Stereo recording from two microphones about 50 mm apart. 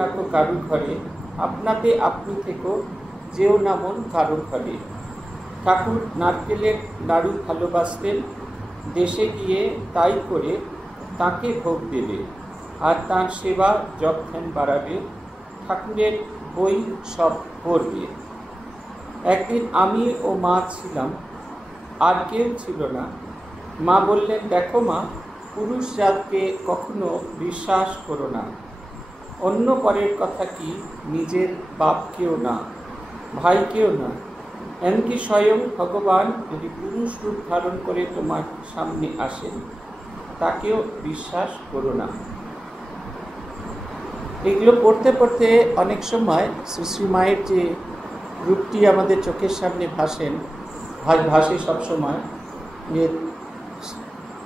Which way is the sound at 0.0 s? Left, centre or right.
Right.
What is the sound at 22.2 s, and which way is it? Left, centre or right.
Speech, right.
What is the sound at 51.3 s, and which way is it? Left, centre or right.
Speech, right.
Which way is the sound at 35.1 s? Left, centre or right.
Right.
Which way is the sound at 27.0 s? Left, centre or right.
Right.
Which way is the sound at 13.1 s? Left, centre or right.
Right.